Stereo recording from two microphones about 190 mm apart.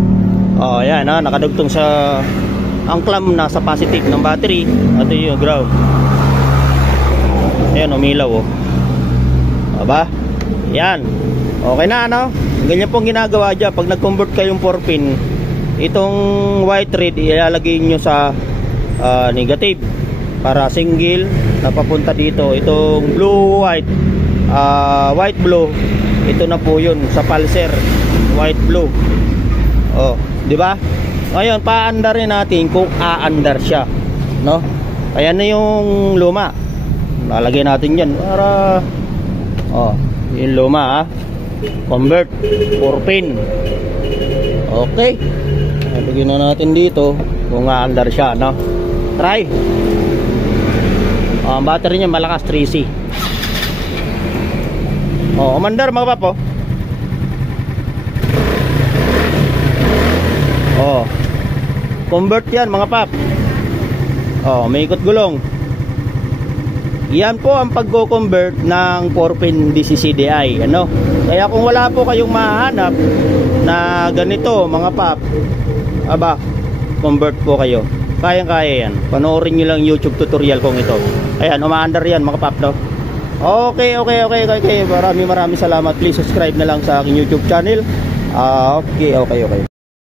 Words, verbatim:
Oh, ayan ha, nakadugtong sa ang clamp nasa positive ng battery. Ito yung ground. Ayan, umilaw oh. Aba? Yan. Okay na, ano? Ganyan pong ginagawa dyan. Pag nag-convert kayong four pin, itong white thread ilalagay nyo sa uh, negative para single na papunta dito. Itong blue white, uh, white blue, ito na po yun sa pulser, white blue. Oh, di ba? Ngayon, paandarin natin kung aandar siya, no? Ayan na yung luma. Lalagay natin yan para oh, yung luma ha. Convert four pin. Okay. Lagyan na natin dito kung aandar siya, no? Try. Oh, ang battery niya malakas three C. Oh, umandar mga papo. Oh. Convert yan mga pap. Oh, may ikot gulong. Yan po ang pagko-convert ng four pin D C C D I, ano? Kaya kung wala po kayong mahanap na ganito mga pap, aba, convert po kayo. Kayang-kaya yan. Panoorin nyo lang YouTube tutorial kong ito. Ayan, umaandar yan mga pap, no? Okay, okay, okay, okay. Maraming maraming salamat. Please subscribe na lang sa aking YouTube channel. Ah, uh, okay, okay, okay.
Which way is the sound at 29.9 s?
Centre (ahead or behind).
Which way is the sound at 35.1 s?
Centre (ahead or behind).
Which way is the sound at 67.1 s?
5° right (ahead or behind).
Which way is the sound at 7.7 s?
5° left (ahead or behind).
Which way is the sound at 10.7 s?
5° left (ahead or behind).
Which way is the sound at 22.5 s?
10° left (ahead or behind).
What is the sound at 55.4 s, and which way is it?
Speech, 10° right (ahead or behind).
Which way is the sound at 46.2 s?
35° right (ahead or behind).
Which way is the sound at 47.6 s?
5° right (ahead or behind).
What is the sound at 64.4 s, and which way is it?
Speech, 10° right (ahead or behind).